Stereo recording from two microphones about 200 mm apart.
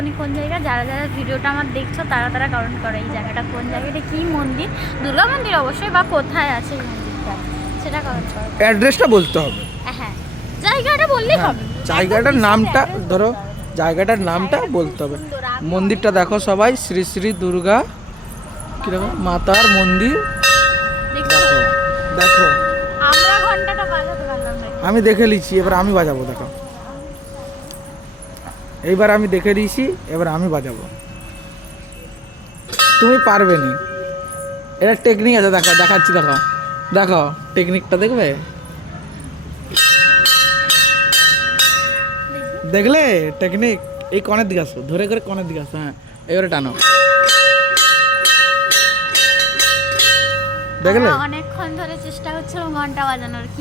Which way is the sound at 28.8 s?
10° right (ahead or behind).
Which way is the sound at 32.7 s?
15° right (ahead or behind).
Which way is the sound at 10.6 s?
Centre (ahead or behind).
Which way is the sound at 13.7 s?
5° right (ahead or behind).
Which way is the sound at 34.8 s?
20° right (ahead or behind).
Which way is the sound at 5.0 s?
10° right (ahead or behind).